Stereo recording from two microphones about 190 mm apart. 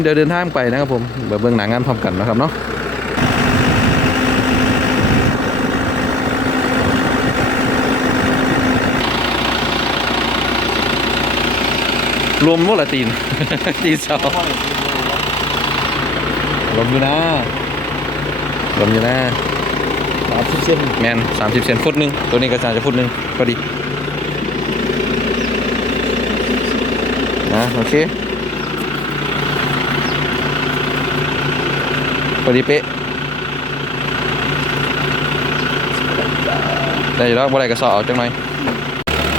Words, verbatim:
เดี๋ยวเดินทางไปนะครับผมแบบเบื้องหนังงานพร้อมกันนะครับเนาะรวมหมดละตีนตีเสาลมอยู่นะลมอยู่นะสามสิบเซนแมนสามสิบเซนฟุตหนึ่งตัวนี้กระจายจะฟุตหนึ่งพอดีนะโอเคพอดีเป๊ะได้แล้วบ่ได้กระสอบเอาจังหน่อย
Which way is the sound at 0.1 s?
Centre (ahead or behind).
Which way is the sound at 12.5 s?
15° left (ahead or behind).